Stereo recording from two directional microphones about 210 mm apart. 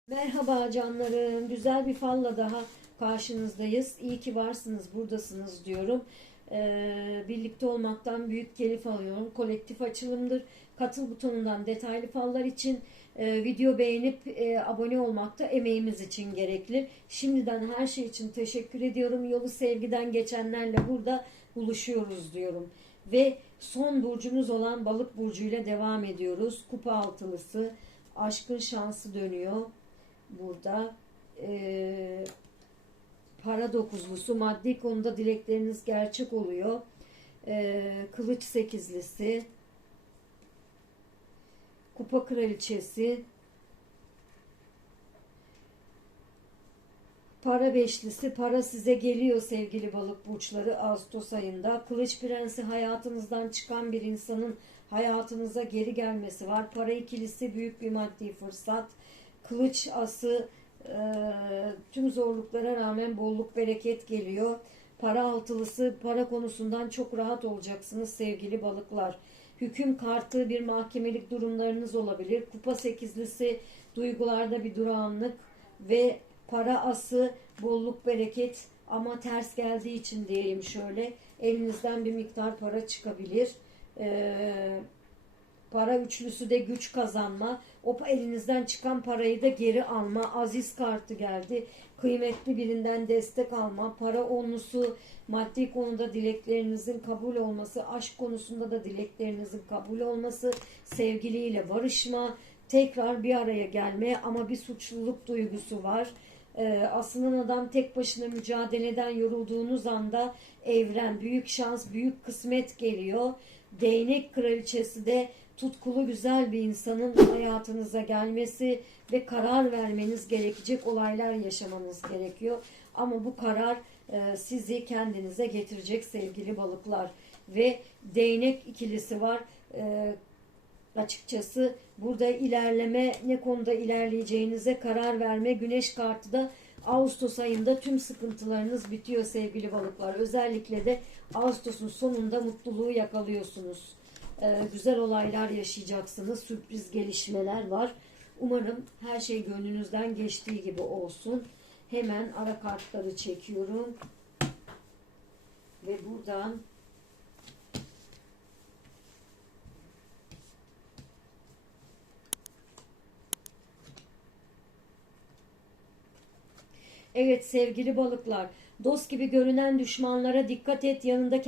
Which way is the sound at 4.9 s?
40° right (ahead or behind).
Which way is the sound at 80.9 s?
40° right (ahead or behind).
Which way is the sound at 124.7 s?
40° right (ahead or behind).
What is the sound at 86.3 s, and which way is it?
Speech, 35° right (ahead or behind).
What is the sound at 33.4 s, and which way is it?
Speech, 35° right (ahead or behind).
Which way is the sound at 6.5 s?
35° right (ahead or behind).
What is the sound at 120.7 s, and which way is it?
A woman's voice, 35° right (ahead or behind).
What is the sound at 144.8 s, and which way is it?
Speech, 35° right (ahead or behind).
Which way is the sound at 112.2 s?
35° right (ahead or behind).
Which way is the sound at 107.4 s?
35° right (ahead or behind).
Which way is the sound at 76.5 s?
35° right (ahead or behind).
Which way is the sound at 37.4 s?
35° right (ahead or behind).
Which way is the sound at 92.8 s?
40° right (ahead or behind).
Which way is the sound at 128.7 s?
40° right (ahead or behind).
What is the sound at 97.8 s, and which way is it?
Speech, 35° right (ahead or behind).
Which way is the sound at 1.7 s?
35° right (ahead or behind).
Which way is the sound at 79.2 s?
35° right (ahead or behind).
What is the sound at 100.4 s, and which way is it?
Speech, 35° right (ahead or behind).